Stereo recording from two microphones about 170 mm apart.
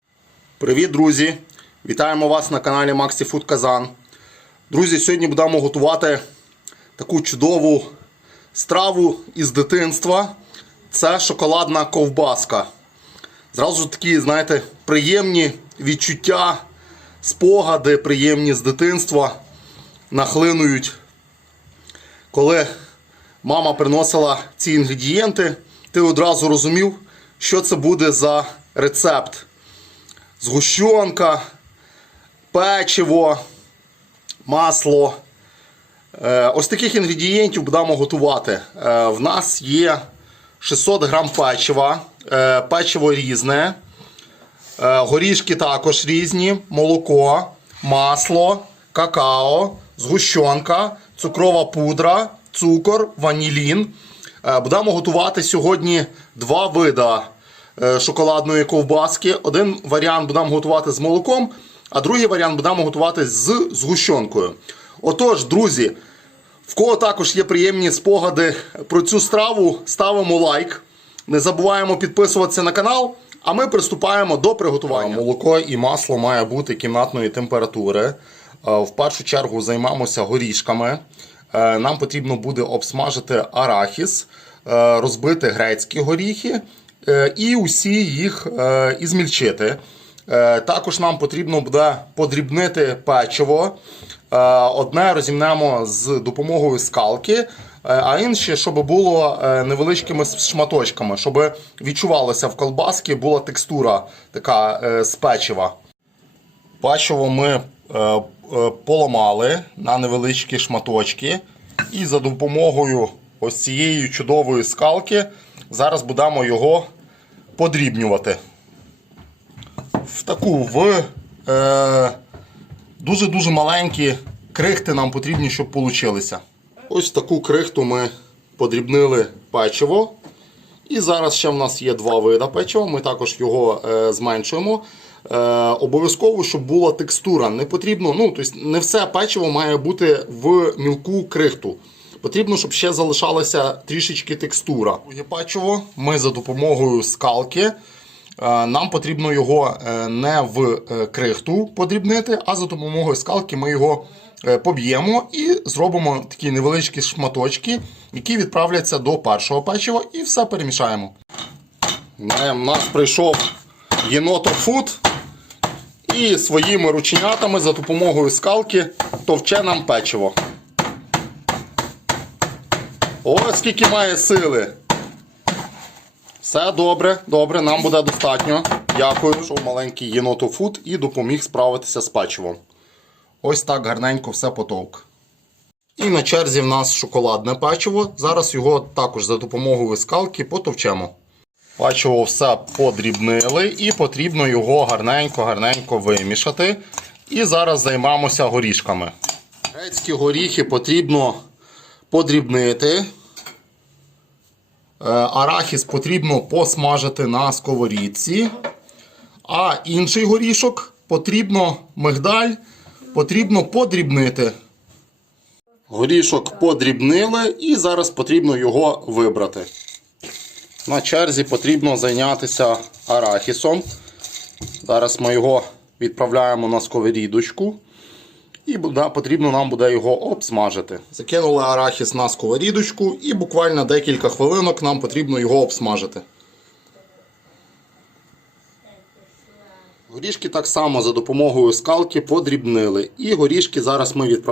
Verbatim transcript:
Привіт, друзі! Вітаємо вас на каналі Maxi Food Kazan. Друзі, сьогодні будемо готувати таку чудову страву із дитинства. Це шоколадна ковбаска. Зразу такі, знаєте, приємні відчуття, спогади приємні з дитинства нахлинують. Коли мама приносила ці інгредієнти, ти одразу розумів, що це буде за рецепт. Згущенка, печиво, масло. Ось таких інгредієнтів будемо готувати. В нас є шістсот грам печива, печиво різне, горішки також різні, молоко, масло, какао, згущенка, цукрова пудра, цукор, ванілін. Будемо готувати сьогодні два види шоколадної ковбаски. Один варіант будемо готувати з молоком, а другий варіант будемо готувати з згущенкою. Отож, друзі, в кого також є приємні спогади про цю страву, ставимо лайк. Не забуваємо підписуватися на канал, а ми приступаємо до приготування. Молоко і масло має бути кімнатної температури. В першу чергу займемося горішками. Нам потрібно буде обсмажити арахіс, розбити грецькі горіхи і усі їх ізмільчити. Також нам потрібно буде подрібнити печиво. Одне розімнемо з допомогою скалки, а інше, щоб було невеличкими шматочками, щоб відчувалося в ковбасці, була текстура така з печива. Печиво ми поламали на невеличкі шматочки і за допомогою ось цієї чудової скалки зараз будемо його подрібнювати. В таку в дуже-дуже е, маленькі крихти нам потрібні, щоб получилися. Ось таку крихту ми подрібнили печиво. І зараз ще в нас є два види печива, ми також його е, зменшуємо. Е, обов'язково, щоб була текстура. Не потрібно, ну, тобто не все печиво має бути в мілку крихту. Потрібно, щоб ще залишалася трішечки текстура. Друге печиво ми за допомогою скалки, нам потрібно його не в крихту подрібнити, а за допомогою скалки ми його поб'ємо і зробимо такі невеличкі шматочки, які відправляться до першого печива, і все перемішаємо. У нас прийшов єноторфуд і своїми рученятами за допомогою скалки товче нам печиво. Ось скільки має сили. Все добре, добре, нам буде достатньо. Дякую, що маленький єноторфуд і допоміг справитися з печивом. Ось так гарненько все потовк. І на черзі в нас шоколадне печиво. Зараз його також за допомогою скалки потовчемо. Печиво все подрібнили і потрібно його гарненько-гарненько вимішати. І зараз займемося горішками. Грецькі горіхи потрібно подрібнити. Арахіс потрібно посмажити на сковорідці, а інший горішок потрібно, мигдаль, потрібно подрібнити. Горішок подрібнили і зараз потрібно його вибрати. На черзі потрібно зайнятися арахісом. Зараз ми його відправляємо на сковорідочку і потрібно нам буде його обсмажити. Закинули арахіс на сковорідочку і буквально декілька хвилинок нам потрібно його обсмажити. Горішки так само за допомогою скалки подрібнили. І горішки зараз ми відправляємо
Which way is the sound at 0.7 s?
Centre (ahead or behind).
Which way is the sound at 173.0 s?
5° left (ahead or behind).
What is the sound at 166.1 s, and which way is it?
Speech, centre (ahead or behind).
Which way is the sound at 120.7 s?
5° left (ahead or behind).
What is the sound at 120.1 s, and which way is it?
Rub, centre (ahead or behind).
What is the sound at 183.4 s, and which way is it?
Speech, centre (ahead or behind).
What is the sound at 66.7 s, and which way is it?
Speech, centre (ahead or behind).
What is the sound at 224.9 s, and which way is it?
Speech, 5° left (ahead or behind).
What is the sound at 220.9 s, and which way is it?
A man's voice, 5° left (ahead or behind).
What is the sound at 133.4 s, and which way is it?
Speech, centre (ahead or behind).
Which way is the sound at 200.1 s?
Centre (ahead or behind).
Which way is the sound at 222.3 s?
Centre (ahead or behind).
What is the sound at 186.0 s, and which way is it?
Speech, centre (ahead or behind).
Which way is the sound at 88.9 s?
Centre (ahead or behind).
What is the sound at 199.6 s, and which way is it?
Cutlery, centre (ahead or behind).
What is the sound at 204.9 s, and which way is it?
A man's voice, centre (ahead or behind).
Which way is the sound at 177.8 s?
5° left (ahead or behind).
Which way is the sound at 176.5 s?
5° left (ahead or behind).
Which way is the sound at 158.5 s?
Centre (ahead or behind).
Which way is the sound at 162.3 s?
Centre (ahead or behind).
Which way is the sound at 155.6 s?
5° left (ahead or behind).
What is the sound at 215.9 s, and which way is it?
A man's voice, centre (ahead or behind).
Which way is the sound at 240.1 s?
5° right (ahead or behind).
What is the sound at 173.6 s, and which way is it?
Speech, 5° left (ahead or behind).